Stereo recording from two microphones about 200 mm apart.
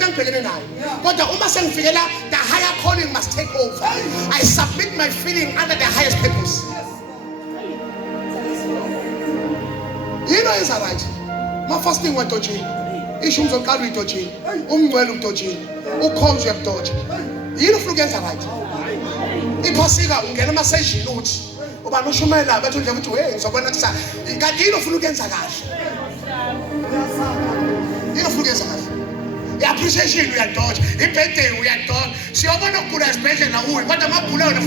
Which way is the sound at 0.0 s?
50° left (ahead or behind).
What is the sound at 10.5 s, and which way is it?
Music, 50° left (ahead or behind).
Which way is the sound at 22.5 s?
55° left (ahead or behind).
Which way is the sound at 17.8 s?
50° left (ahead or behind).